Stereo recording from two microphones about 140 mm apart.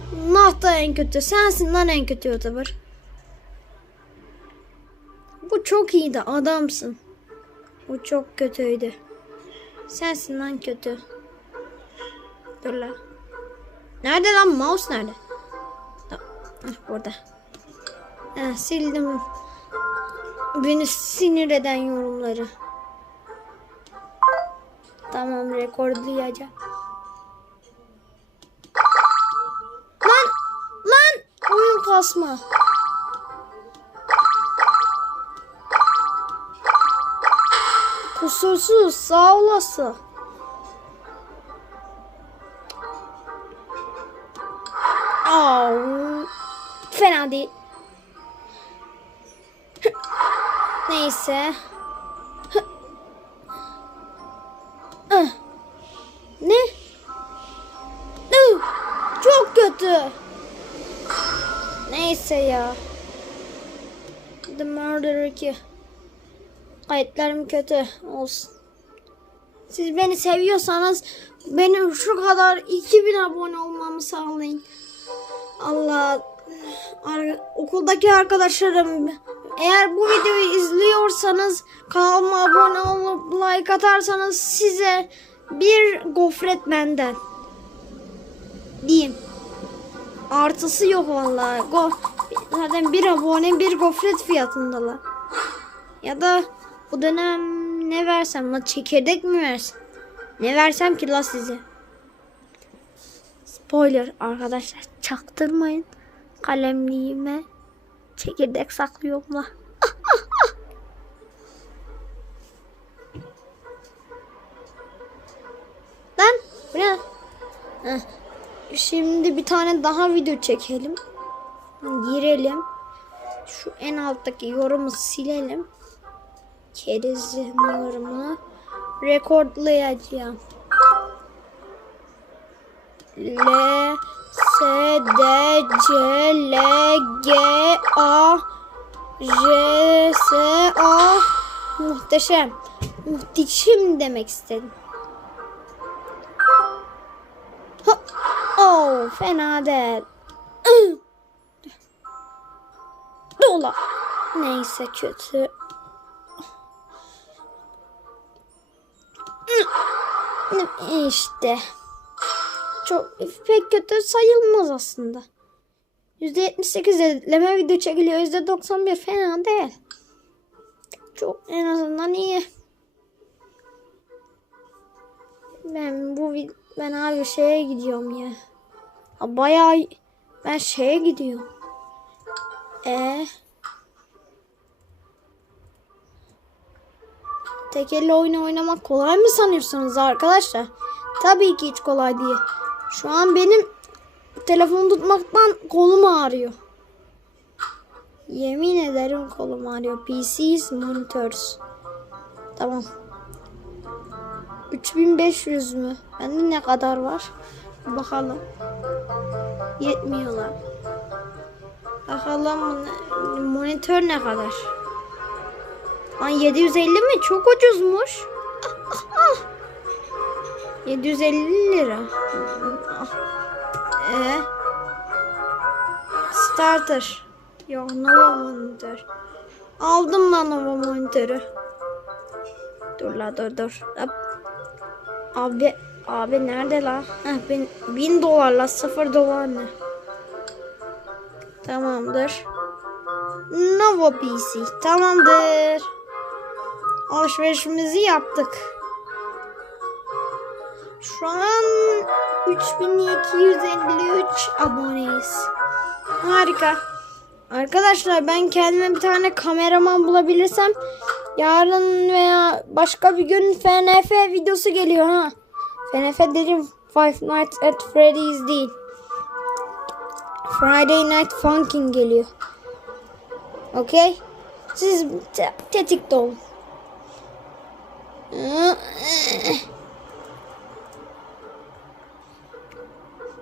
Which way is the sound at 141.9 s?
20° right (ahead or behind).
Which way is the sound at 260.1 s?
15° right (ahead or behind).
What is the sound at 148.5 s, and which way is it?
A child's voice, 15° right (ahead or behind).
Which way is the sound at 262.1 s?
25° right (ahead or behind).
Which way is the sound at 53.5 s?
10° right (ahead or behind).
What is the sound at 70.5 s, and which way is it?
Speech, 20° right (ahead or behind).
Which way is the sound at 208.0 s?
Centre (ahead or behind).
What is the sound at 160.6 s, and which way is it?
Speech, 15° right (ahead or behind).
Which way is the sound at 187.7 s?
20° right (ahead or behind).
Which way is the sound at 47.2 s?
15° right (ahead or behind).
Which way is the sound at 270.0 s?
25° right (ahead or behind).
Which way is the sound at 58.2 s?
15° right (ahead or behind).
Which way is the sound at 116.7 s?
15° right (ahead or behind).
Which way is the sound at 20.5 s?
10° right (ahead or behind).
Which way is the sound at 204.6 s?
20° right (ahead or behind).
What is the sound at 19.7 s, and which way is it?
Music, 5° left (ahead or behind).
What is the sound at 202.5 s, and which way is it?
Speech, 25° right (ahead or behind).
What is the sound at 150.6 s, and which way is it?
Music, 20° right (ahead or behind).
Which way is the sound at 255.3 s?
25° left (ahead or behind).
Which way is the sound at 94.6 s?
5° right (ahead or behind).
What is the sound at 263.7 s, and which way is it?
Speech, 25° right (ahead or behind).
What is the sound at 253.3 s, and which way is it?
A child's voice, centre (ahead or behind).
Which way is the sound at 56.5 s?
10° right (ahead or behind).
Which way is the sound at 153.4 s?
25° right (ahead or behind).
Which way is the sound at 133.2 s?
15° right (ahead or behind).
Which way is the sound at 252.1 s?
90° left.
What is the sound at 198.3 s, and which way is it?
Speech, 25° right (ahead or behind).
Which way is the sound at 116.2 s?
10° right (ahead or behind).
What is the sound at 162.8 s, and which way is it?
Speech, 20° right (ahead or behind).